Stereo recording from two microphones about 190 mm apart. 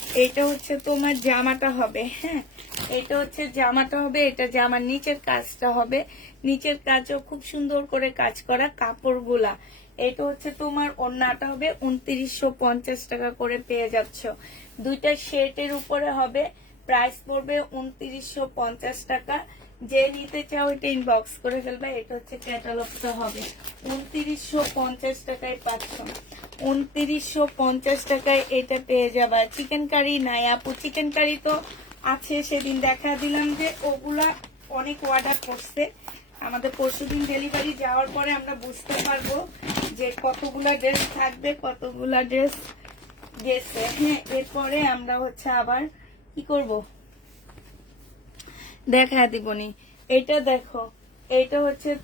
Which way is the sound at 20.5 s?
45° left (ahead or behind).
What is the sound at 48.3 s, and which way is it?
A woman's voice, 40° left (ahead or behind).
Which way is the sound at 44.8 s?
40° left (ahead or behind).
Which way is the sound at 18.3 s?
45° left (ahead or behind).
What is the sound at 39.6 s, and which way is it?
Speech, 35° left (ahead or behind).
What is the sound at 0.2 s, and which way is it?
Speech, 40° left (ahead or behind).